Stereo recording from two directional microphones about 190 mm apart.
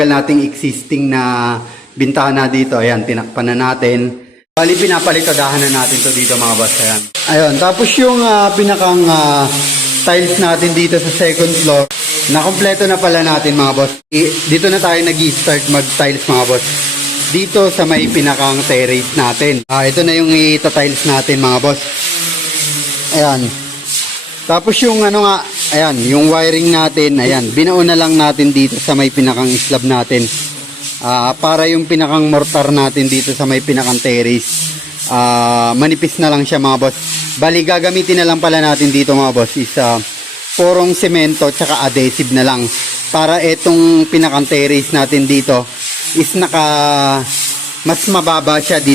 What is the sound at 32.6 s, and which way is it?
Speech, centre (ahead or behind).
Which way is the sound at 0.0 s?
Centre (ahead or behind).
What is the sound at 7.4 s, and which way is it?
Speech, 10° left (ahead or behind).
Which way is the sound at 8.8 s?
25° right (ahead or behind).